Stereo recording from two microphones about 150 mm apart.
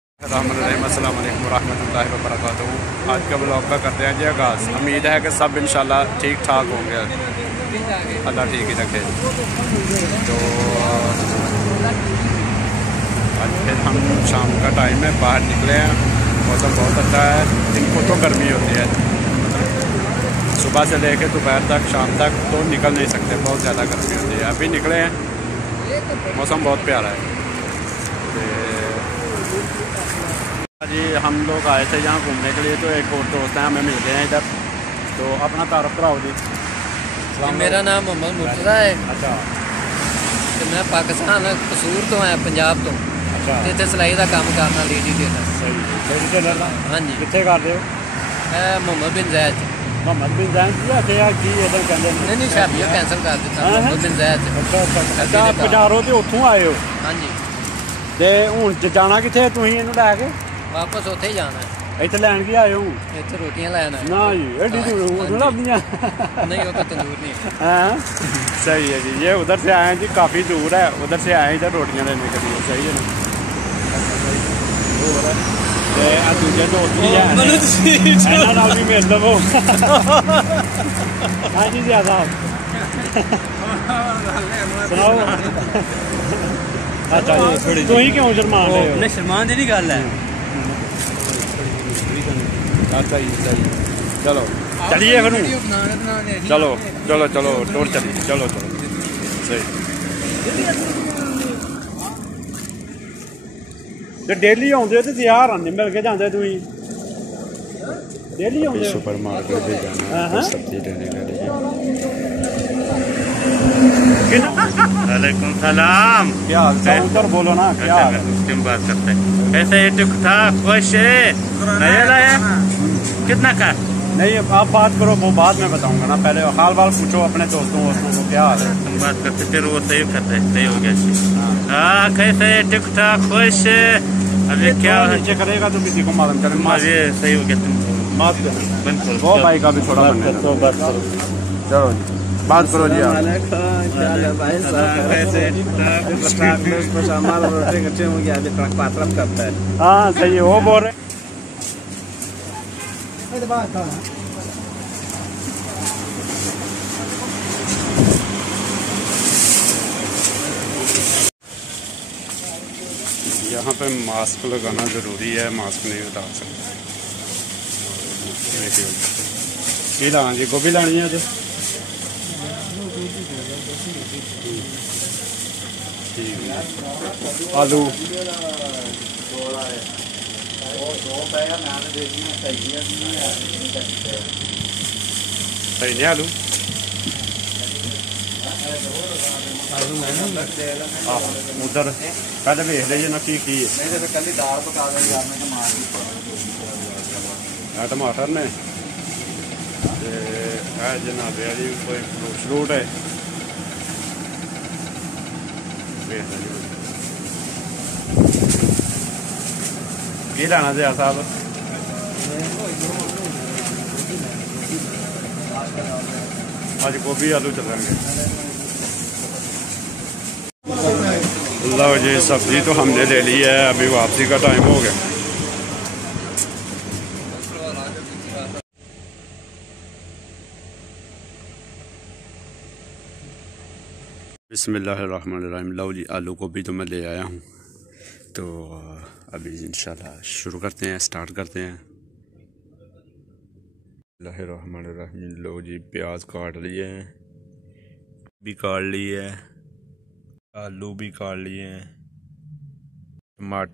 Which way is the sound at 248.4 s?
5° right (ahead or behind).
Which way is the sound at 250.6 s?
5° right (ahead or behind).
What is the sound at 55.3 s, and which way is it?
Speech, 35° right (ahead or behind).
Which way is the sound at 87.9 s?
50° right (ahead or behind).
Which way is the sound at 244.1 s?
15° right (ahead or behind).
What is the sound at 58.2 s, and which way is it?
Speech, 30° right (ahead or behind).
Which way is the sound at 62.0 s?
30° right (ahead or behind).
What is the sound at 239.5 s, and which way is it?
Speech, 20° left (ahead or behind).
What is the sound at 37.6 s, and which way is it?
Speech, centre (ahead or behind).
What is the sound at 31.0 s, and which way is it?
Speech, 15° right (ahead or behind).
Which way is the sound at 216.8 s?
15° right (ahead or behind).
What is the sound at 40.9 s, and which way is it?
Speech, centre (ahead or behind).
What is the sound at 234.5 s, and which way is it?
Speech, centre (ahead or behind).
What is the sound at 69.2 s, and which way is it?
Speech, 15° right (ahead or behind).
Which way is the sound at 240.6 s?
Centre (ahead or behind).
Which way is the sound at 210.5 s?
20° right (ahead or behind).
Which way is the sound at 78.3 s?
45° right (ahead or behind).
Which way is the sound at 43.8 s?
5° left (ahead or behind).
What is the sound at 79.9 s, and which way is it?
Speech, 20° left (ahead or behind).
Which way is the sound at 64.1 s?
35° right (ahead or behind).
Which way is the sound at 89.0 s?
5° left (ahead or behind).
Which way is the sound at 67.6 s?
25° right (ahead or behind).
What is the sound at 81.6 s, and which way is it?
Speech, 50° right (ahead or behind).